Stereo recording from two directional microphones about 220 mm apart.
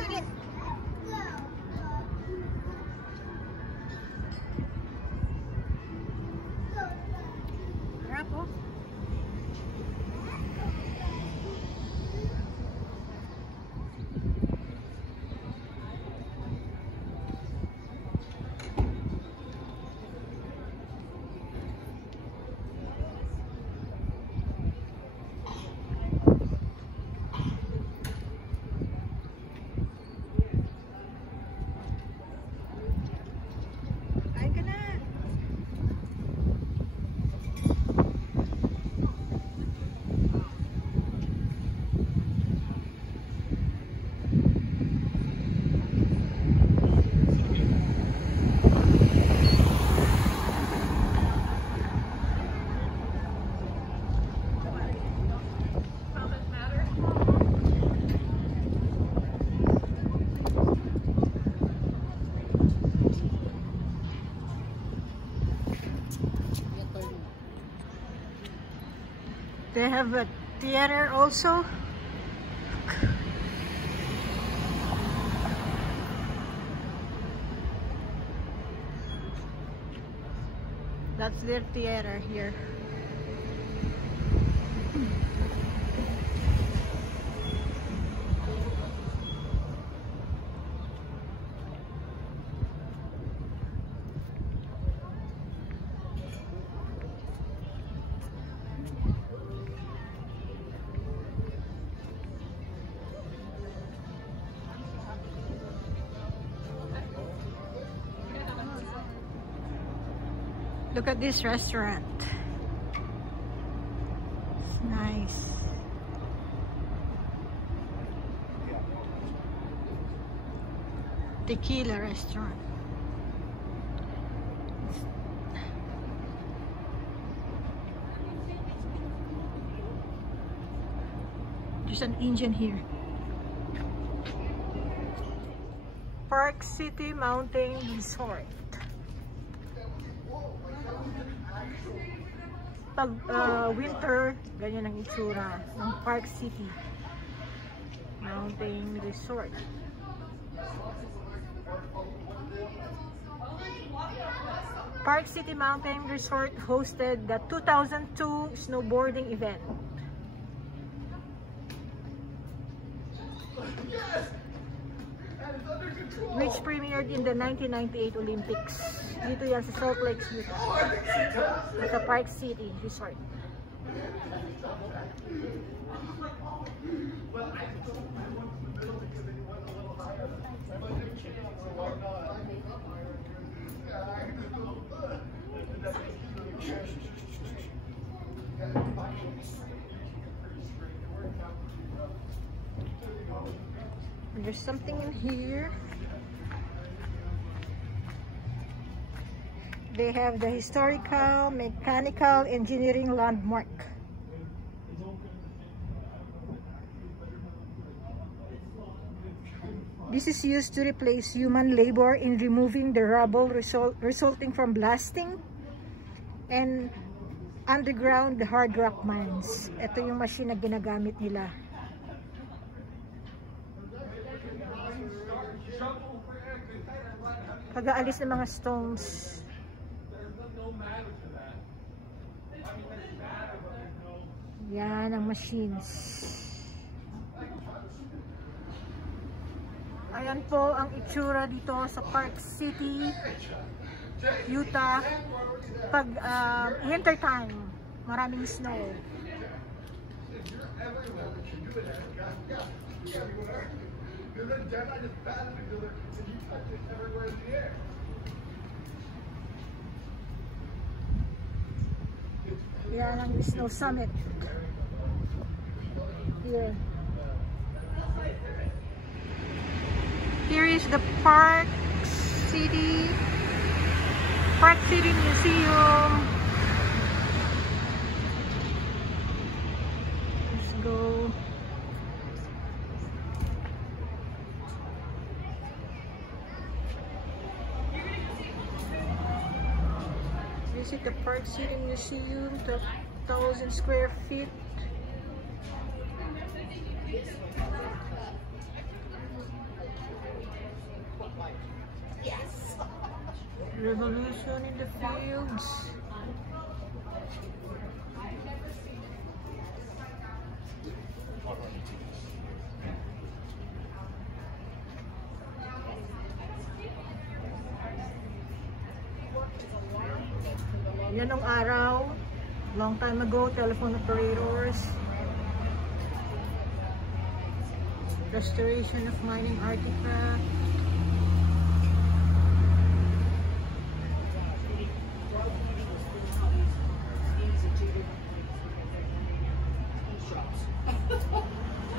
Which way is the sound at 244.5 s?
10° right (ahead or behind).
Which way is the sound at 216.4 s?
10° right (ahead or behind).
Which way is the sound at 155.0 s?
10° right (ahead or behind).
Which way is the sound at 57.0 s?
20° left (ahead or behind).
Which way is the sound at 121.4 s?
5° right (ahead or behind).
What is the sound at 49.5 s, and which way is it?
Vehicle, 25° right (ahead or behind).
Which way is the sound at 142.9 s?
10° right (ahead or behind).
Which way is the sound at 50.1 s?
Centre (ahead or behind).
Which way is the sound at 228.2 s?
5° right (ahead or behind).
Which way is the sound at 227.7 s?
5° right (ahead or behind).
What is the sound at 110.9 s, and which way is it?
A woman's voice, 5° right (ahead or behind).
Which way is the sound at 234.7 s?
10° right (ahead or behind).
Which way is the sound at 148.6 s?
10° right (ahead or behind).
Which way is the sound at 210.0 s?
15° right (ahead or behind).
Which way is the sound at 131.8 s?
10° right (ahead or behind).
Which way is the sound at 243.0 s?
45° right (ahead or behind).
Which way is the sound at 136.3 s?
10° right (ahead or behind).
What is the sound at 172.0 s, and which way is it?
A woman's voice, 10° right (ahead or behind).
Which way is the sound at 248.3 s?
45° right (ahead or behind).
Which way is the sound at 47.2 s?
45° right (ahead or behind).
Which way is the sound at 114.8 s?
10° right (ahead or behind).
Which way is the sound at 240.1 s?
10° right (ahead or behind).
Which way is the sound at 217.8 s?
10° right (ahead or behind).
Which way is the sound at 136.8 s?
10° right (ahead or behind).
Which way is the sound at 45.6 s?
45° right (ahead or behind).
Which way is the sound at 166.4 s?
10° right (ahead or behind).